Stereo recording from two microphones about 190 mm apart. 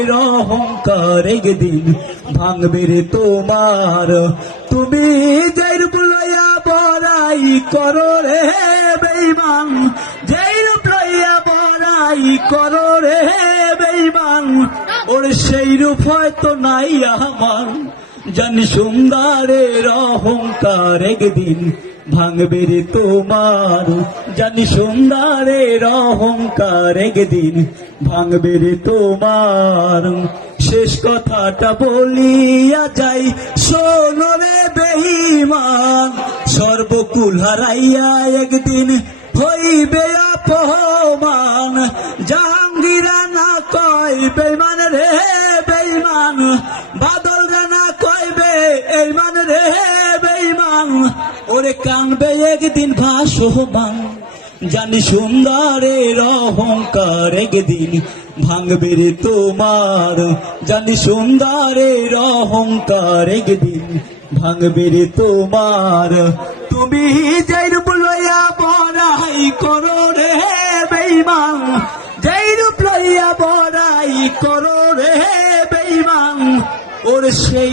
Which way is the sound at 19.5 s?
60° right (ahead or behind).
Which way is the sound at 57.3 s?
25° left (ahead or behind).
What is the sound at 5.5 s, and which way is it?
Music, 60° right (ahead or behind).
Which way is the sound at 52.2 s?
25° left (ahead or behind).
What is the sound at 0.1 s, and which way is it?
A man's voice, 60° right (ahead or behind).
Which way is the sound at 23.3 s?
50° right (ahead or behind).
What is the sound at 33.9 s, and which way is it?
Chant, 55° right (ahead or behind).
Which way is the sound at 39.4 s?
55° right (ahead or behind).